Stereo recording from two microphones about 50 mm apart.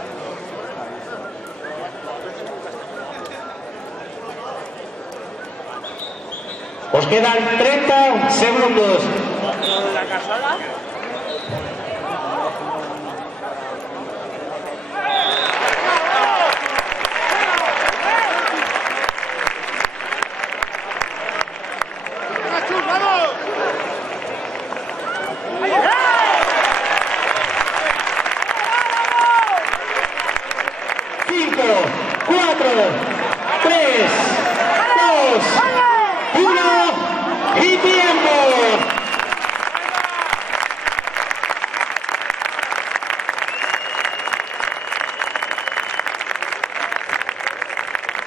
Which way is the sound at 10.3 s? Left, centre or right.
Left.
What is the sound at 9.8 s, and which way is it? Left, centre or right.
Speech, centre.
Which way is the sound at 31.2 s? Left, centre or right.
Left.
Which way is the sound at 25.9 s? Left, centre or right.
Left.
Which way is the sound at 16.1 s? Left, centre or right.
Left.